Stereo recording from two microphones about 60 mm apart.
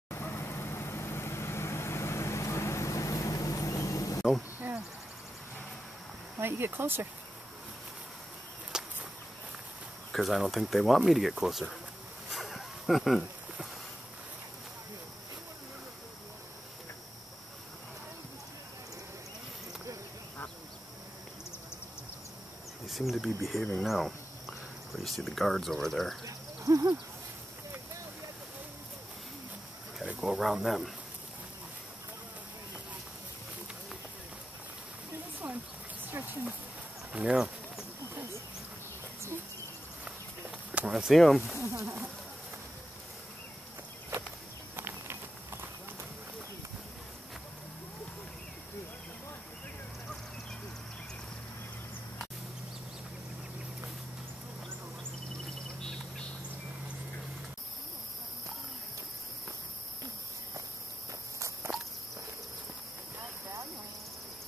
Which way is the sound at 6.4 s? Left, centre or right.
Right.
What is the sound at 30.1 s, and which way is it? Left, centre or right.
Speech, centre.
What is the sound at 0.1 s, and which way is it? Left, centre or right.
Vehicle, left.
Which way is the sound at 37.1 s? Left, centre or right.
Centre.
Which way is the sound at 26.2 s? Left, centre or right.
Right.